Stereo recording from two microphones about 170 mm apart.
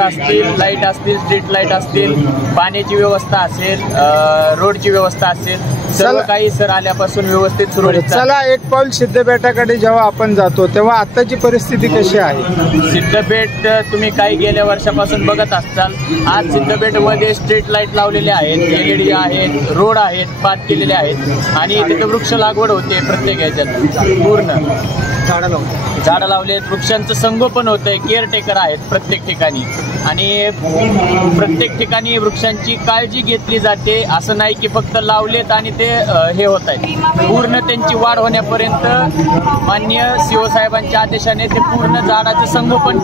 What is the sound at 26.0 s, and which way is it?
Speech, 20° left (ahead or behind).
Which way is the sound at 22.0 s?
20° left (ahead or behind).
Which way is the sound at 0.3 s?
20° left (ahead or behind).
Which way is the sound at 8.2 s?
Centre (ahead or behind).